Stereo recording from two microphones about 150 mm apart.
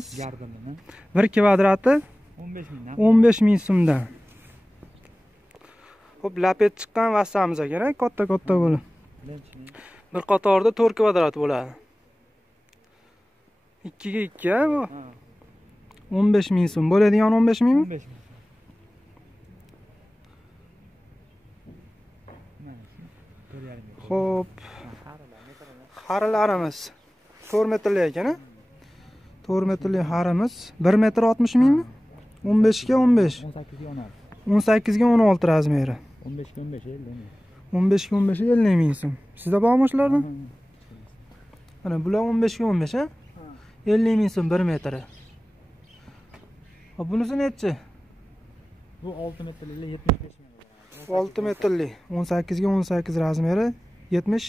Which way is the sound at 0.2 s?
50° right (ahead or behind).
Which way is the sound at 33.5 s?
40° left (ahead or behind).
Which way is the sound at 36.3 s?
50° left (ahead or behind).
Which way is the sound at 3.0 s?
10° right (ahead or behind).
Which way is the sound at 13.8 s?
5° right (ahead or behind).